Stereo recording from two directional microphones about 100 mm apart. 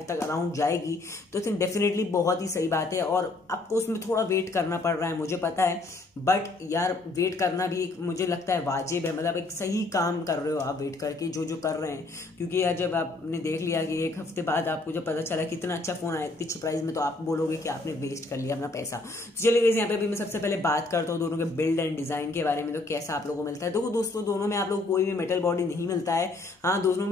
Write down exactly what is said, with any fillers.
तक अराउंड जाएगी तो थिंक डेफिनेटली बहुत ही सही बात है। और आपको उसमें थोड़ा वेट करना पड़ रहा है, मुझे पता है, बट यार वेट करना भी एक मुझे लगता है वाजिब है। मतलब एक सही काम कर रहे हो आप वेट करके, जो जो कर रहे हैं, क्योंकि यार जब आपने देख लिया कि एक हफ्ते बाद आपको जब पता चला कितना अच्छा फोन आया इतनी अच्छी प्राइस में, तो आप बोलोगे कि आपने वेस्ट कर लिया अपना पैसा। तो चलिए गाइस यहाँ पे भी मैं सबसे पहले बात करता हूँ दोनों के बिल्ड एंड डिजाइन के बारे में, तो कैसा आप लोगों को मिलता है। तो दोस्तों दोनों में आप लोग कोई भी मेटल बॉडी नहीं मिलता है। हाँ, दोनों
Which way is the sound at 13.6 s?
30° left (ahead or behind).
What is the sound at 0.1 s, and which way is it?
A man's voice, 30° left (ahead or behind).